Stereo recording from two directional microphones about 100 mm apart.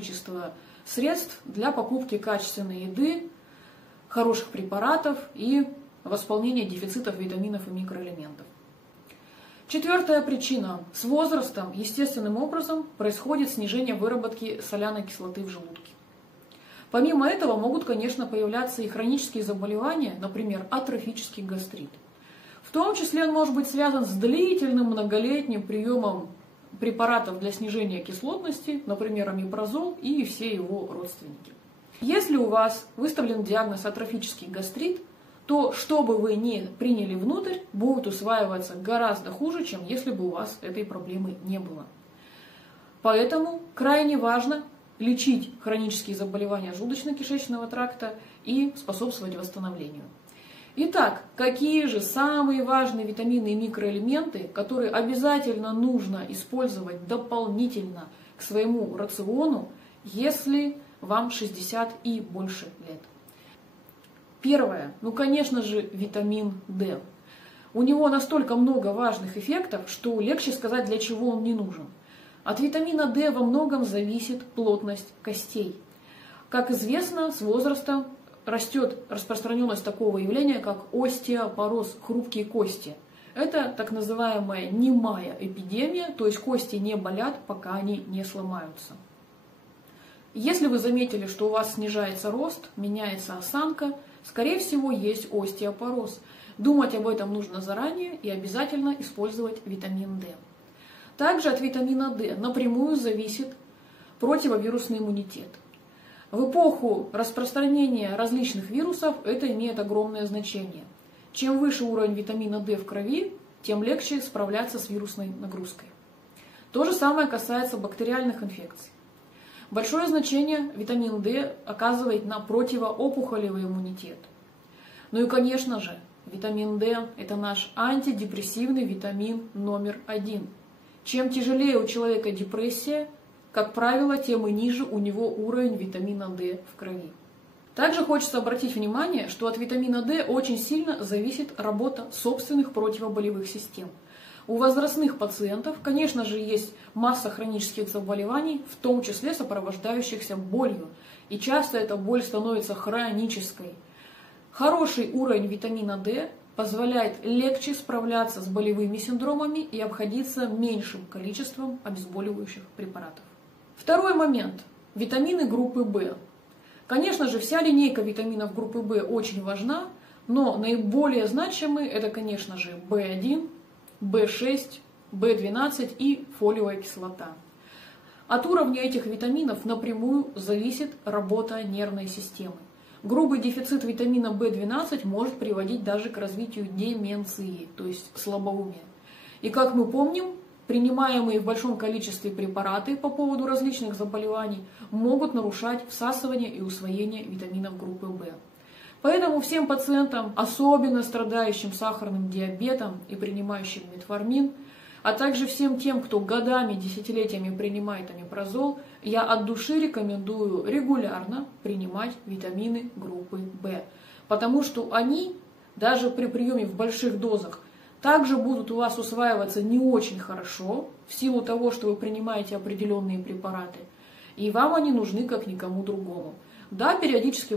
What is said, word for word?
количество средств для покупки качественной еды, хороших препаратов и восполнения дефицитов витаминов и микроэлементов. Четвертая причина. С возрастом естественным образом происходит снижение выработки соляной кислоты в желудке. Помимо этого могут, конечно, появляться и хронические заболевания, например, атрофический гастрит. В том числе он может быть связан с длительным многолетним приемом препаратов для снижения кислотности, например, омепразол и все его родственники. Если у вас выставлен диагноз атрофический гастрит, то что бы вы ни приняли внутрь, будет усваиваться гораздо хуже, чем если бы у вас этой проблемы не было. Поэтому крайне важно лечить хронические заболевания желудочно-кишечного тракта и способствовать восстановлению. Итак, какие же самые важные витамины и микроэлементы, которые обязательно нужно использовать дополнительно к своему рациону, если вам шестьдесят и больше лет? Первое. Ну, конечно же, витамин D. У него настолько много важных эффектов, что легче сказать, для чего он не нужен. От витамина D во многом зависит плотность костей. Как известно, с возрастом растет распространенность такого явления, как остеопороз, хрупкие кости. Это так называемая немая эпидемия, то есть кости не болят, пока они не сломаются. Если вы заметили, что у вас снижается рост, меняется осанка, скорее всего, есть остеопороз. Думать об этом нужно заранее и обязательно использовать витамин D. Также от витамина D напрямую зависит противовирусный иммунитет. В эпоху распространения различных вирусов это имеет огромное значение. Чем выше уровень витамина D в крови, тем легче справляться с вирусной нагрузкой. То же самое касается бактериальных инфекций. Большое значение витамин D оказывает на противоопухолевый иммунитет. Ну и, конечно же, витамин D – это наш антидепрессивный витамин номер один. Чем тяжелее у человека депрессия, как правило, тем и ниже у него уровень витамина D в крови. Также хочется обратить внимание, что от витамина D очень сильно зависит работа собственных противоболевых систем. У возрастных пациентов, конечно же, есть масса хронических заболеваний, в том числе сопровождающихся болью. И часто эта боль становится хронической. Хороший уровень витамина D позволяет легче справляться с болевыми синдромами и обходиться меньшим количеством обезболивающих препаратов. Второй момент. Витамины группы В. Конечно же, вся линейка витаминов группы В очень важна, но наиболее значимые это, конечно же, В один, В шесть, В двенадцать и фолиевая кислота. От уровня этих витаминов напрямую зависит работа нервной системы. Грубый дефицит витамина В двенадцать может приводить даже к развитию деменции, то есть слабоумия. И как мы помним, принимаемые в большом количестве препараты по поводу различных заболеваний могут нарушать всасывание и усвоение витаминов группы В. Поэтому всем пациентам, особенно страдающим сахарным диабетом и принимающим метформин, а также всем тем, кто годами, десятилетиями принимает омепразол, я от души рекомендую регулярно принимать витамины группы В, потому что они даже при приеме в больших дозах также будут у вас усваиваться не очень хорошо, в силу того, что вы принимаете определенные препараты, и вам они нужны как никому другому. Да, периодически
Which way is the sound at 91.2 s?
15° left (ahead or behind).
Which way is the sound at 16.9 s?
15° left (ahead or behind).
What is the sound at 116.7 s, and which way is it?
A woman's voice, 15° left (ahead or behind).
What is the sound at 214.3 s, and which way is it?
Speech, 10° left (ahead or behind).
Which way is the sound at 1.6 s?
10° left (ahead or behind).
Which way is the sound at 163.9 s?
15° left (ahead or behind).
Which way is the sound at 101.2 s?
15° left (ahead or behind).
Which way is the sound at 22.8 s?
15° left (ahead or behind).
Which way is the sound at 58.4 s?
15° left (ahead or behind).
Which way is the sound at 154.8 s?
15° left (ahead or behind).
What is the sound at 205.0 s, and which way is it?
Speech, 15° left (ahead or behind).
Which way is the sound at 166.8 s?
15° left (ahead or behind).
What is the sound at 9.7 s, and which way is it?
A woman's voice, 15° left (ahead or behind).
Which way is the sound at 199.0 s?
15° left (ahead or behind).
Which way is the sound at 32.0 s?
15° left (ahead or behind).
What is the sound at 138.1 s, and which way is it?
Speech, 10° left (ahead or behind).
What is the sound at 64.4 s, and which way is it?
A woman's voice, 15° left (ahead or behind).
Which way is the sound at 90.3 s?
15° left (ahead or behind).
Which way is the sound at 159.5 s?
15° left (ahead or behind).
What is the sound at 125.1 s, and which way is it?
A woman's voice, 10° left (ahead or behind).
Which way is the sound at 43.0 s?
15° left (ahead or behind).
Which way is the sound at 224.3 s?
15° left (ahead or behind).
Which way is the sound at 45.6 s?
15° left (ahead or behind).